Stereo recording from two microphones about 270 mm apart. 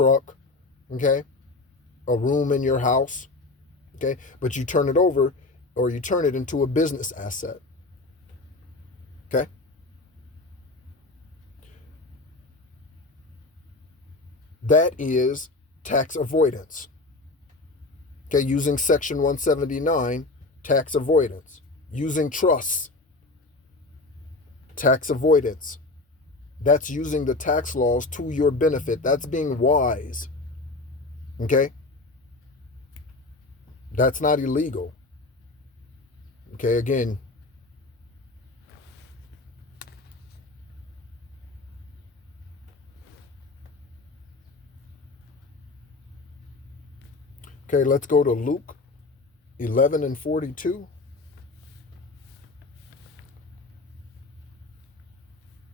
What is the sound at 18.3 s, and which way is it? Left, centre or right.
Speech, left.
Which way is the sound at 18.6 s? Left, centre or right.
Left.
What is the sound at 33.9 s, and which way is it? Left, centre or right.
Speech, left.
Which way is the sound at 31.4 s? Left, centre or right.
Left.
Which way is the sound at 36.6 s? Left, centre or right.
Left.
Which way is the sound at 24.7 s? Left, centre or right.
Left.